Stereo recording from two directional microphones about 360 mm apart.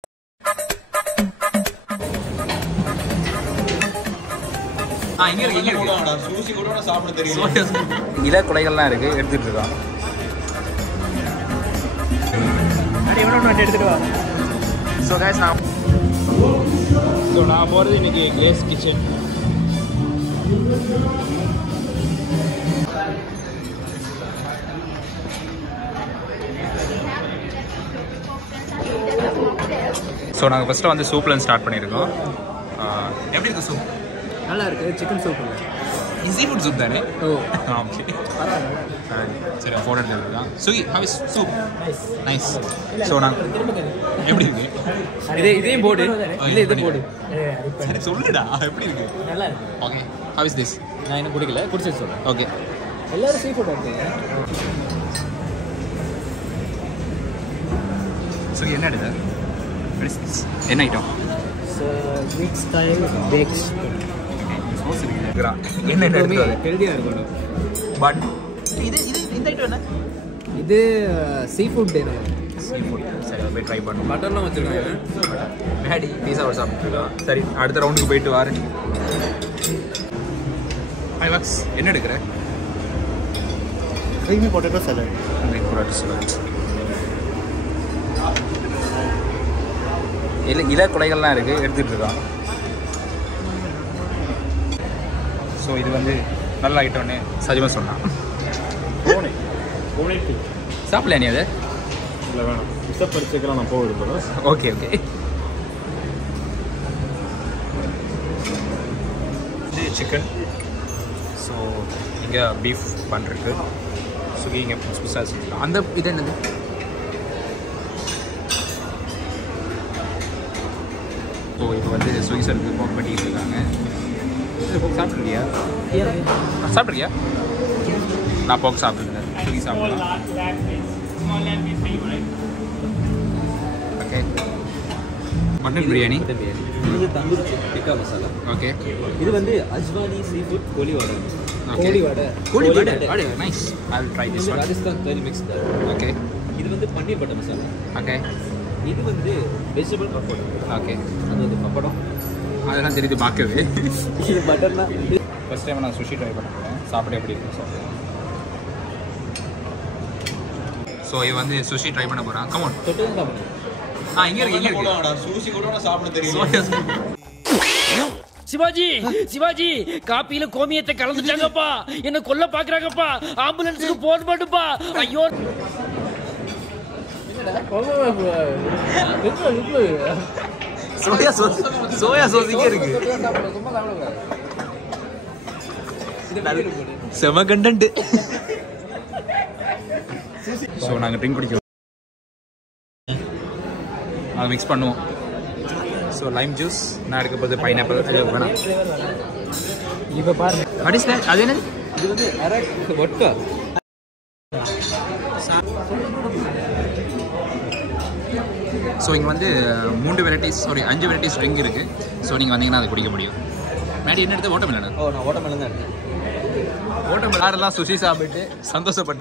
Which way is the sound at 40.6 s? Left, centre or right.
Centre.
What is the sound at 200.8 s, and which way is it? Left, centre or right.
Speech, centre.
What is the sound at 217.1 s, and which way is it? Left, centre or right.
A man's voice, centre.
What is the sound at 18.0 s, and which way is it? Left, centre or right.
Speech, centre.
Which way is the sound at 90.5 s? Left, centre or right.
Right.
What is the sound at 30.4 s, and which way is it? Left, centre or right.
Speech, centre.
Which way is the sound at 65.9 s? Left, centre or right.
Centre.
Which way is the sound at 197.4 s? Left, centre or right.
Centre.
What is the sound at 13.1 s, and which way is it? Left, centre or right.
Speech, right.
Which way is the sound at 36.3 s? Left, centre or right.
Centre.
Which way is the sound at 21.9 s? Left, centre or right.
Centre.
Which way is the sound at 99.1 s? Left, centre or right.
Centre.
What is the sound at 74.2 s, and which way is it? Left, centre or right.
Speech, centre.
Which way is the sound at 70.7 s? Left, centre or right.
Centre.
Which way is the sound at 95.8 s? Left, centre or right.
Centre.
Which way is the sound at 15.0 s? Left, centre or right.
Centre.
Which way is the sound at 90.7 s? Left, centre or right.
Centre.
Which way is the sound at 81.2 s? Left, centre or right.
Centre.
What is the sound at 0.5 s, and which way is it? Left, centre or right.
Music, centre.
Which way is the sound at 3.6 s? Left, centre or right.
Centre.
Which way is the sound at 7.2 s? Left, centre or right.
Centre.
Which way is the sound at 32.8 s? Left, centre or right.
Centre.